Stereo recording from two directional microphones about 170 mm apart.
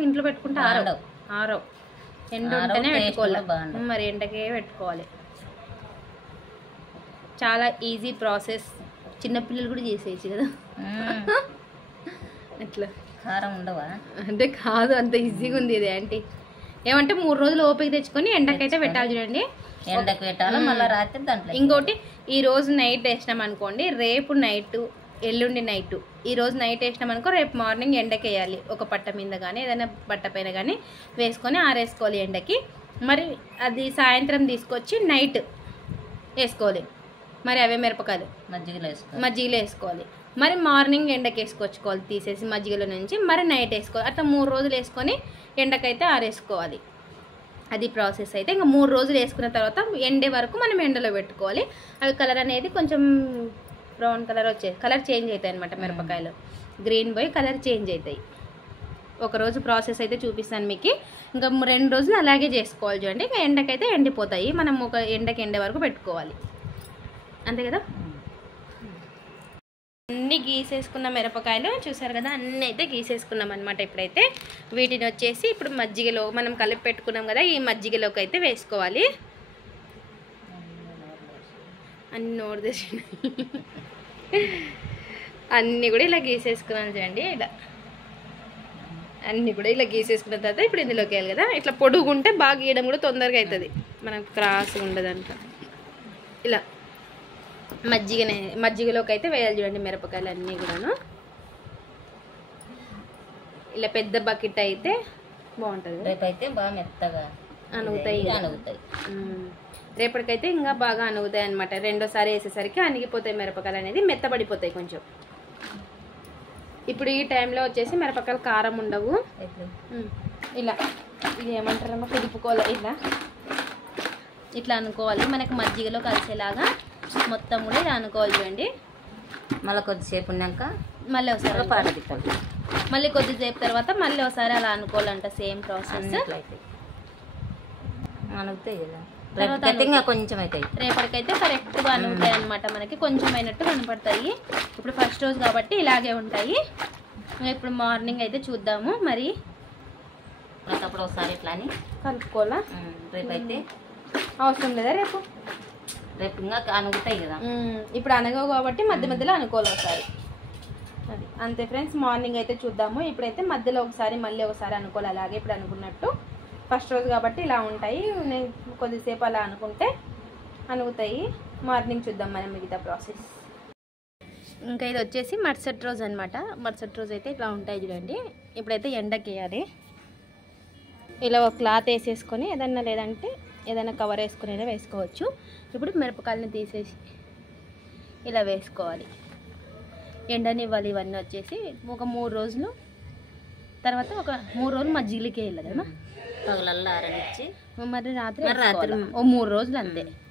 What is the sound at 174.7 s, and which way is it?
A woman's voice, centre (ahead or behind).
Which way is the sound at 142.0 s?
15° right (ahead or behind).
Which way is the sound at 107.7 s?
10° left (ahead or behind).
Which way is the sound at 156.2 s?
10° right (ahead or behind).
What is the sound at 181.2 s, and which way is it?
A woman's voice, centre (ahead or behind).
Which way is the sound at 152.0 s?
5° left (ahead or behind).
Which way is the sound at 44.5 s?
Centre (ahead or behind).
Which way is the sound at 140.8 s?
Centre (ahead or behind).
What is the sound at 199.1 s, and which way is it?
A woman's voice, 5° left (ahead or behind).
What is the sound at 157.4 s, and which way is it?
A woman's voice, 10° left (ahead or behind).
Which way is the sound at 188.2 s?
10° left (ahead or behind).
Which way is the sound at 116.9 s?
5° left (ahead or behind).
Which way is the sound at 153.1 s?
10° right (ahead or behind).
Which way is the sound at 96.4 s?
10° left (ahead or behind).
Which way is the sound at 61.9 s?
10° left (ahead or behind).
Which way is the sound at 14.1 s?
Centre (ahead or behind).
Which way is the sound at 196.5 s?
90° left.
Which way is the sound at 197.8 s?
5° left (ahead or behind).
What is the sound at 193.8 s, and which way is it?
A woman's voice, 5° left (ahead or behind).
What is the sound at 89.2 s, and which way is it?
A woman's voice, 5° left (ahead or behind).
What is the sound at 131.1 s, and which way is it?
A woman's voice, centre (ahead or behind).